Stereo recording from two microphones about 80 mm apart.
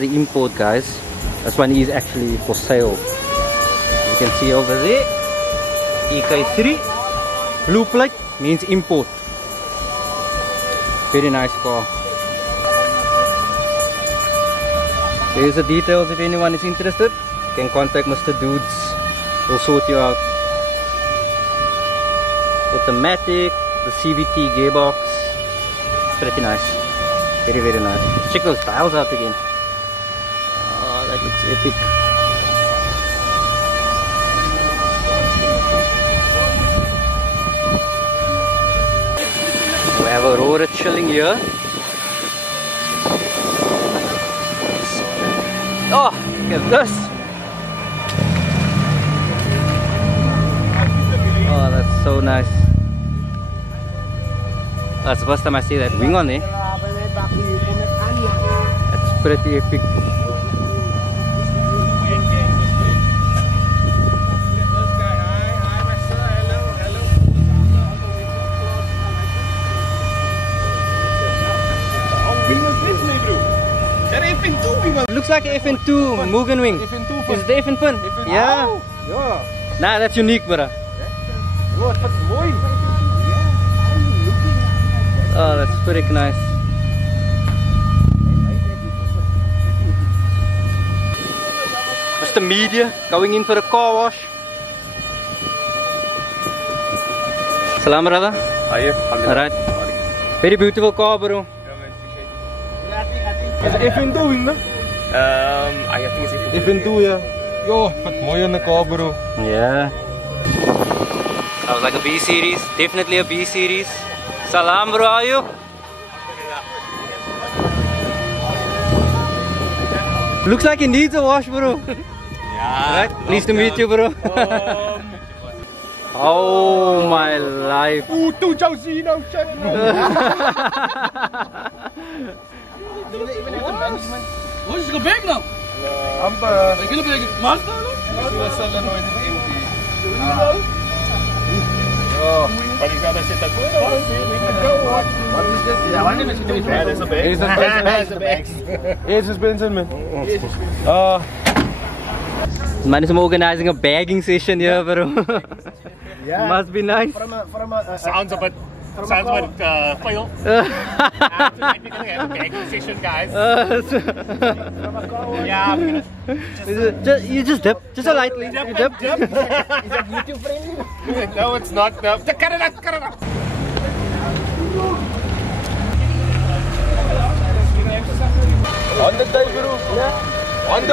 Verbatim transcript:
The import, guys. This one is actually for sale. You can see over there, E K three, blue plate means import. Very nice car. There's the details if anyone is interested. You can contact Mister Dudes. We'll sort you out. Automatic, the C V T gearbox. Pretty nice. Very, very nice. Let's check those dials out again. Oh, that looks epic. We have a Aurora chilling here. Oh, look at this. Oh, that's so nice. That's the first time I see that wing on there. That's pretty epic. It looks like F N two Mugen wing. Is it the F N pin? Yeah. Yeah. Nah, that's unique, brother. Oh, that's pretty nice. Mister Media going in for a car wash. Salam, brother. How are you? Alright. Very beautiful car, bro. Is it F N two wing, no? Um, I think it's F N two, yeah. Yo, wat mooi in the car, bro. Yeah. That was like a B series. Definitely a B series. Salam, bro. How are you? Looks like he needs a wash, bro. Yeah. Right? Pleased to meet you, bro. Um, oh my life. Ooh, two Chelsea, no shit. Wat is er gebeurd nou? Amper. Ik wil een beetje master nog? We zullen nooit het empty. Ja. Maar ik ga daar zitten. Wat is dit? Ja, wanneer is het niet? Ja, dit is een bag. Dit is een bag. Eerst is Benson, man. Oh. Man is organizing a bagging session here, bro. Yeah. Must be nice. From a, from a, uh, sounds a bit. Sounds like uh, fail. uh, tonight we're gonna have a bagging session, guys. Uh, yeah, we're gonna just, you just dip, just a lightly. Dip, you dip. dip. Is that YouTube friendly? No, it's not. No. Cut it up, cut it up. On the day, bro. Yeah. On the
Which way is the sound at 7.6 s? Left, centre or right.
Centre.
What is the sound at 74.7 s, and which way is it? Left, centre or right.
Speech, left.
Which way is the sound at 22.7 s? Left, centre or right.
Right.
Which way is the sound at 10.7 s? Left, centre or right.
Left.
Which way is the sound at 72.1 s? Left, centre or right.
Left.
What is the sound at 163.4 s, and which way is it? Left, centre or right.
Speech, centre.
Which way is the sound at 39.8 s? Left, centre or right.
Centre.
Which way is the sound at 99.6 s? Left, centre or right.
Right.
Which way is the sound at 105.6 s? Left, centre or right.
Right.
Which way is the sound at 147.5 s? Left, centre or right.
Centre.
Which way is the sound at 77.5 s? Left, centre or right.
Centre.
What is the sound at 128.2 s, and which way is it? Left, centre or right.
Speech, right.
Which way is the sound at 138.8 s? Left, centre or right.
Left.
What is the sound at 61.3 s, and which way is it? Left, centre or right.
Music, left.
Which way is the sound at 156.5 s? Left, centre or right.
Right.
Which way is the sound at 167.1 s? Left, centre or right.
Centre.